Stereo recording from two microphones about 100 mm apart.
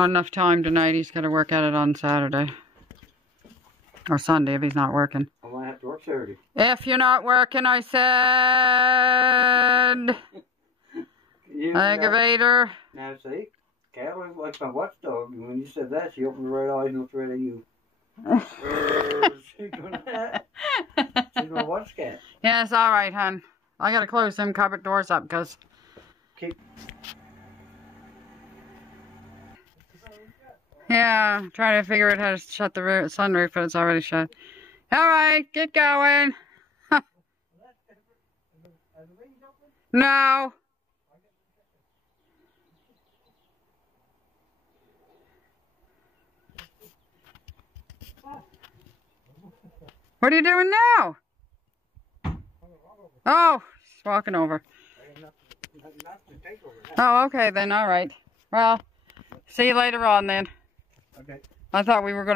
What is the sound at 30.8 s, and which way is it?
Speech, 30° right (ahead or behind).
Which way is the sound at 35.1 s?
40° right (ahead or behind).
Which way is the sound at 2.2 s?
90° right.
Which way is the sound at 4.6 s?
80° right.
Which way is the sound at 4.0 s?
50° right (ahead or behind).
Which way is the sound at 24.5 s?
25° right (ahead or behind).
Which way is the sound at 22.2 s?
55° right (ahead or behind).